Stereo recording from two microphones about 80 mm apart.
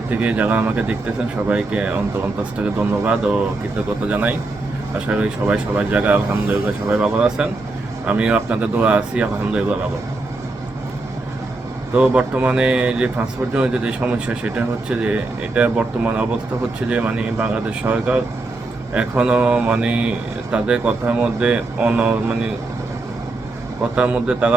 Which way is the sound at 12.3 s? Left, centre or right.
Centre.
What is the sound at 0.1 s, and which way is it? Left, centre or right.
Speech, centre.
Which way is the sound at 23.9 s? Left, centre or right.
Centre.